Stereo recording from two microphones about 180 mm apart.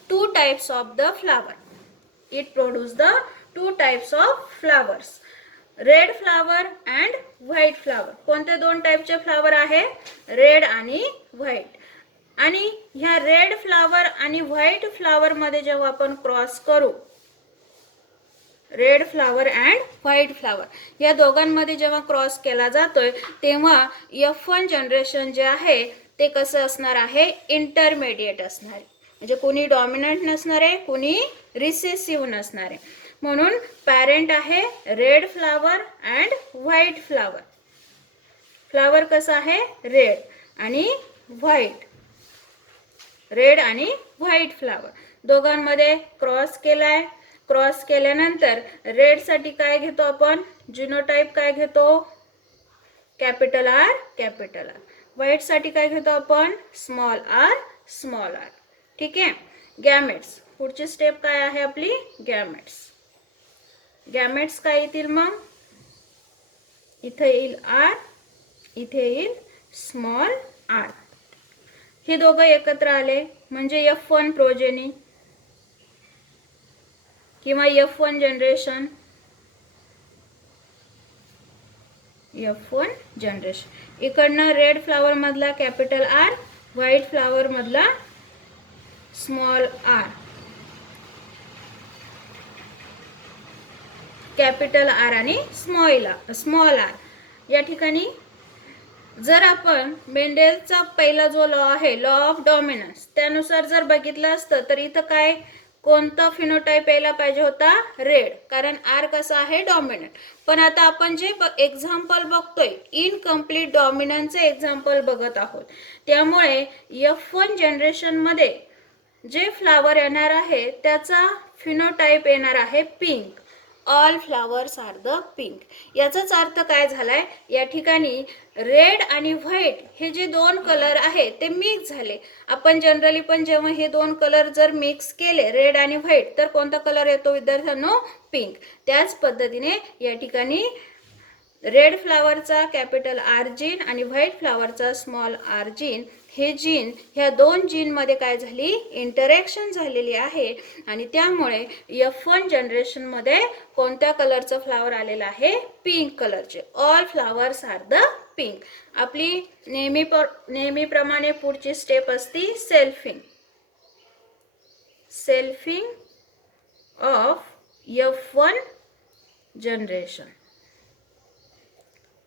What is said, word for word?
two types of the flower. It produces the two types of flowers. Red flower and white flower. कोणते दोन टाईपचे flower आहे? Red आणि white. आणि ह्या रेड फ्लावर आणि व्हाईट फ्लावर मध्ये जेव्हा आपण क्रॉस करू, red flower and white flower या दोघांमध्ये जेव्हा क्रॉस केला जातोय तेव्हा एफ वन जनरेशन जे आहे ते कसं असणार आहे? इंटरमिडिएट असणार आहे. म्हणजे कोणी डॉमिनंट नसणार आहे, कोणी रिसेसिव्ह नसणार आहे. म्हणून पॅरेंट आहे red flower and white flower. Flower कसं आहे? रेड आणि व्हाईट. रेड आणि व्हाईट फ्लावर दोघांमध्ये क्रॉस केलाय. क्रॉस केल्यानंतर रेड साठी काय घेतो आपण? जिनोटाइप काय घेतो? Capital R capital R. White साठी काय घेतो आपण? Small R small R. ठीक आहे. गॅमेट्स. पुढची स्टेप काय आहे आपली? गॅमेट्स. गॅमेट्स काय येतील मग? इथे येईल आर, इथे येईल स्मॉल आर. हे दोघं एकत्र आले म्हणजे एफ वन प्रोजेनी किंवा F one generation. F one generation इकडनं रेड फ्लावर मधला कॅपिटल आर, व्हाईट फ्लावर मधला स्मॉल आर. कॅपिटल आर आणि स्मॉल आर स्मॉल आर. या ठिकाणी जर आपण मेंडेलचा पहिला जो लॉ आहे, लॉ ऑफ डॉमिनन्स, त्यानुसार जर बघितलं असतं तर इथं काय कोणता फिनोटाइप यायला पाहिजे होता? रेड. कारण आर कसा आहे? डॉमिनंट. पण आता आपण जे एक्झाम्पल बघतोय इनकम्प्लीट डॉमिनन्सचे एक्झाम्पल बघत आहोत. त्यामुळे एफ वन जनरेशन मध्ये जे फ्लावर येणार आहे त्याचा फिनोटाइप येणार आहे pink. All flowers R the pink. याचाच अर्थ काय झालाय? या ठिकाणी रेड आणि व्हाईट हे जे दोन कलर आहेत ते मिक्स झाले. आपण जनरली पण जेव्हा हे दोन कलर जर मिक्स केले, रेड आणि व्हाईट, तर कोणता कलर येतो विद्यार्थ्यांनो? पिंक. त्याच पद्धतीने या ठिकाणी रेड फ्लावरचा कॅपिटल आर जीन आणि व्हाईट फ्लावरचा स्मॉल आर जीन, हे जीन ह्या दोन जीन मध्ये काय झाली? इंटरॅक्शन झालेली आहे. आणि त्यामुळे एफ वन जनरेशन मध्ये कोणत्या कलरचं फ्लावर आलेलं आहे? पिंक कलरचे. All flowers R the pink. आपली नेहमी नेहमीप्रमाणे पुढची स्टेप असती selfing. Selfing of F one generation.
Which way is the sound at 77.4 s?
75° left (ahead or behind).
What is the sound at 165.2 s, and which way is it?
A woman's voice, 80° left.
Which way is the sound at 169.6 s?
75° left (ahead or behind).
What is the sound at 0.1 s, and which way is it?
A woman's voice, 55° left (ahead or behind).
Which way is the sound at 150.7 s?
55° left (ahead or behind).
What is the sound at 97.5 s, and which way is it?
A woman's voice, 70° left (ahead or behind).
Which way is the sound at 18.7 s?
70° left (ahead or behind).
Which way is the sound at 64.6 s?
70° left (ahead or behind).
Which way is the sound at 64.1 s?
70° left (ahead or behind).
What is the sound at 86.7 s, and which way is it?
A woman's voice, 60° left (ahead or behind).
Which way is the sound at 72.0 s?
65° left (ahead or behind).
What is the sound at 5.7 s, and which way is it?
A woman's voice, 75° left (ahead or behind).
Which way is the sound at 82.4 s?
65° left (ahead or behind).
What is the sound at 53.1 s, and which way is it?
A woman's voice, 65° left (ahead or behind).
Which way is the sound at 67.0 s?
65° left (ahead or behind).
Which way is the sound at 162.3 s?
85° left.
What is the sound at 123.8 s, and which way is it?
A woman's voice, 55° left (ahead or behind).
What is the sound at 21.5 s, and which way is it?
A woman's voice, 55° left (ahead or behind).